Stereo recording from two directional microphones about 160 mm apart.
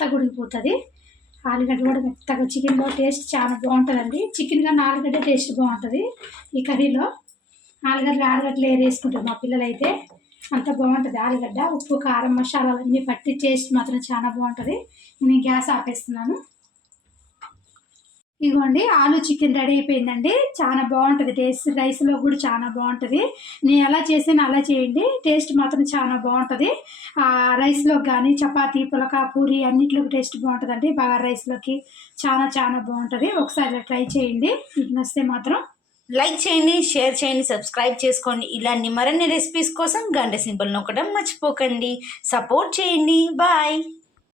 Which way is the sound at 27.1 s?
40° left (ahead or behind).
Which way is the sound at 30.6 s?
35° left (ahead or behind).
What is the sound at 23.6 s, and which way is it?
A woman's voice, 35° left (ahead or behind).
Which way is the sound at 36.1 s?
5° left (ahead or behind).